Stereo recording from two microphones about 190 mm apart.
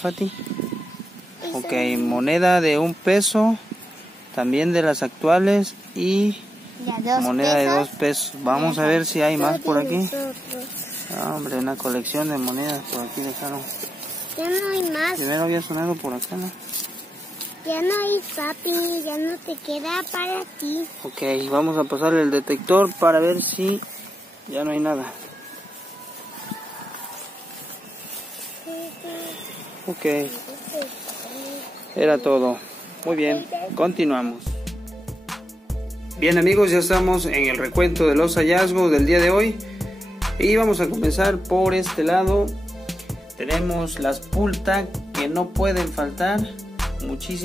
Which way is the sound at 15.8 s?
10° right (ahead or behind).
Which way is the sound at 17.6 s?
10° left (ahead or behind).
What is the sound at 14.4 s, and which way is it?
Speech, 5° right (ahead or behind).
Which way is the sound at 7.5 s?
Centre (ahead or behind).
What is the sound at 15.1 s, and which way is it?
Speech, 20° right (ahead or behind).